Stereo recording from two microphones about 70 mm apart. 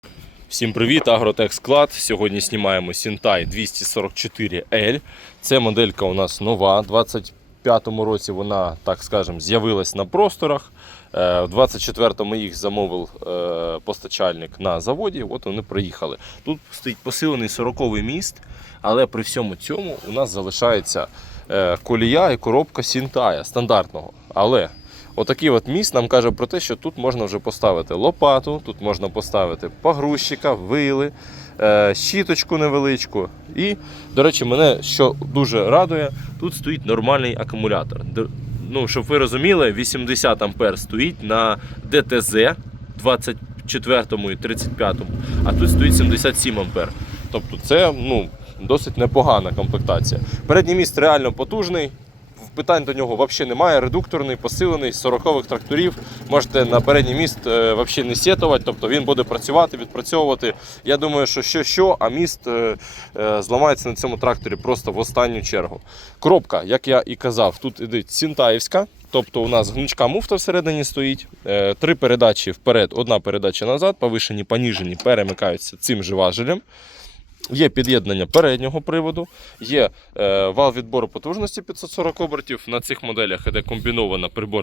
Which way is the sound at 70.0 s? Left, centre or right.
Right.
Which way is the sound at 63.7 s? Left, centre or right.
Right.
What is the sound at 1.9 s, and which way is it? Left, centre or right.
Speech, right.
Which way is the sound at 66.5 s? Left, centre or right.
Right.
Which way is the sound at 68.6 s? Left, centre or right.
Right.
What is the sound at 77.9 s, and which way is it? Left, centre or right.
Speech, right.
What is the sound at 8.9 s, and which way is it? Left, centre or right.
Speech, right.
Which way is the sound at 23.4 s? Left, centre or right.
Centre.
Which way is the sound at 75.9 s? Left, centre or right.
Right.